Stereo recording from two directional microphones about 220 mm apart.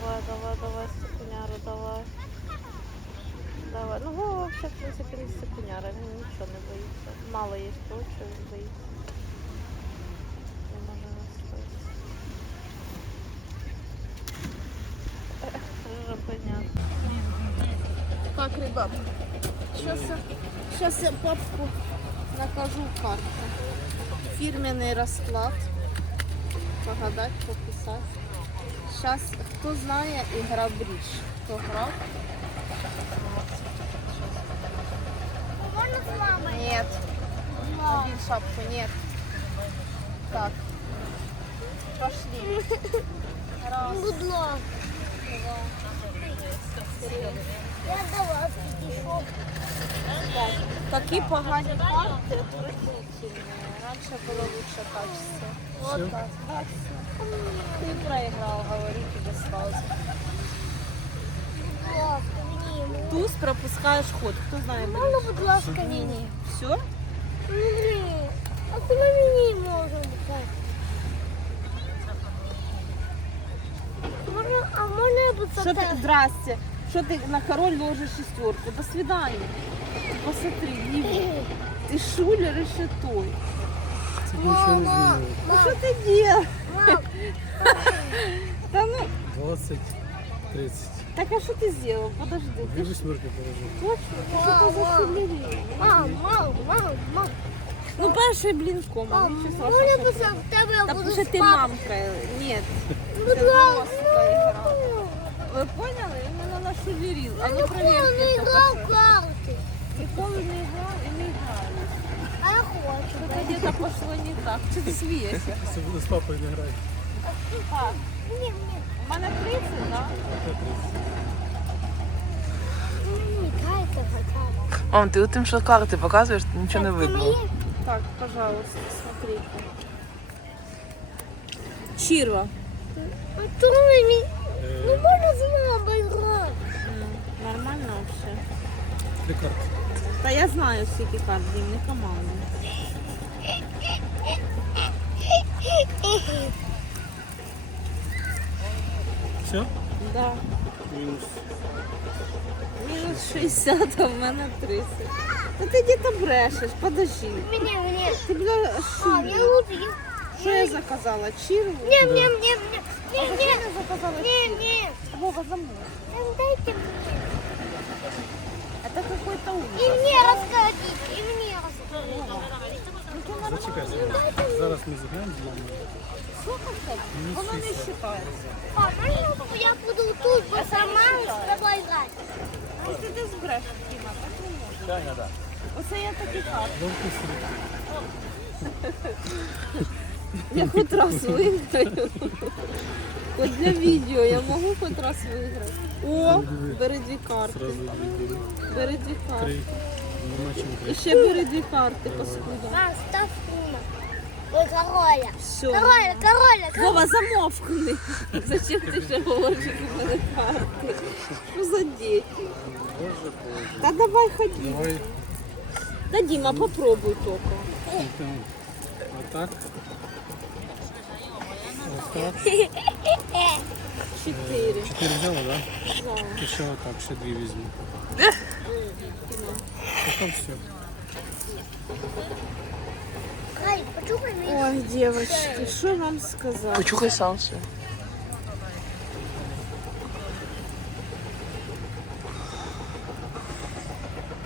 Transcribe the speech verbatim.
Давай, давай, давай, степеняру, давай. Давай. Ну, Вова, взагалі, в принципі, не степеняра, він нічого не боїться. Мало є того, що він боїться. Не може настроїтися. Вже понятно. Так, ребят, сейчас, сейчас я папку накажу карту. Фирменный расклад. Погадать, пописать. Сейчас, кто знает, игра бридж. Кто грал? Можно с мамой? Нет. Надень шапку, нет. Так. Пошли. Раз. Два. Три. Я дала стикишок. Такие поганые карты отвратительные. Раньше было лучше качество. Вот так. Да, все. Ты проиграл, говори тебе сразу. Туз пропускаешь ход. Кто знает? Можно, будь ласка, не. Все? Блин, а ты на мини можешь бухать. Можно, а можно я буду сатать? Здрасте. Что ты на король ложишь шестерку? До свидания. Посмотри, не ты шулер и шитой. Мама, ну что ты делаешь? Да ну. двадцать, тридцать. Так а что ты сделал? Подожди. Две восьмерки положил. Точно? Что это за шулерия? Мам, мам, мам, мам. Ну перший блинком. Мам, ну я бы сам в тебе я буду спать. Потому что ты мамка. Нет. Вы поняли? Именно на шулерил. А ну проверьте. Я не играл в карты. Николы не играл и не играл. А я хочу. Что-то где-то пошло не так. Что ты смеешься? Если буду с папой не играть. Так. Нет, нет. У меня тридцать, да? Мам, ты вот им что карты показываешь, ничего не видно. Так, пожалуйста, смотрите. Чирва. Ну можно с мамой играть. Нормально вообще. Три карты. Да я знаю все эти карты, не команда. Все? Да. Минус. Минус шестьдесят, а в мене тридцать. Да ты где-то брешешь, подожди. Мне, мне. Ты была шумная. Что я заказала? Чиру? Нет, да. нет, нет, нет. А нет, нет. Я заказала нет, нет. Вова, за мной. Дайте мне. Это какой-то ужас. И мне рассказать, и мне рассказать. Зачекайте. Зараз мы заграем с мамой. Сколько это? Воно не считается. А, можно я буду тут, бо сама с тобой играть? А ти де збереш, Тіма? Так не можна. Так, так. Оце я такий карт. Я хоч раз виграю. От для відео я можу хоч раз виграти. О, бери дві карти. Бери дві карти. І ще бери дві карти, паскуда. А, став кума. Ой, короля. Все. Короля, короля, короля. Вова, замовкни. Зачем ти ще говориш, які в мене карти? Що за діти? Боже, боже. Та давай ходи. Давай. Да, Дима, попробуй только. Вот так. Вот так. Четыре. Четыре взяла, да? Да. Еще вот так, еще две возьму. Потом все. Ой, девочки, что вам сказать? Почухай сам все.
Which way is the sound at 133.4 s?
45° left (ahead or behind).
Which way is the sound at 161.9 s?
40° left (ahead or behind).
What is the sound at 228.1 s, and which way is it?
Speech, 10° right (ahead or behind).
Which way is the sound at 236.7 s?
5° right (ahead or behind).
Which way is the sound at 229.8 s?
30° left (ahead or behind).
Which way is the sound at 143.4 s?
35° left (ahead or behind).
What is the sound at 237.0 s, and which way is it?
Speech, 10° left (ahead or behind).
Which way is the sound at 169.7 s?
35° left (ahead or behind).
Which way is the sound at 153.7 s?
20° right (ahead or behind).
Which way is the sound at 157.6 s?
40° left (ahead or behind).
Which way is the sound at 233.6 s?
40° left (ahead or behind).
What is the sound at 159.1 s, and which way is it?
A child's voice, 35° left (ahead or behind).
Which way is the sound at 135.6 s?
35° left (ahead or behind).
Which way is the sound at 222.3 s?
35° left (ahead or behind).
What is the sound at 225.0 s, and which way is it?
Speech, 35° left (ahead or behind).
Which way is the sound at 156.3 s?
15° right (ahead or behind).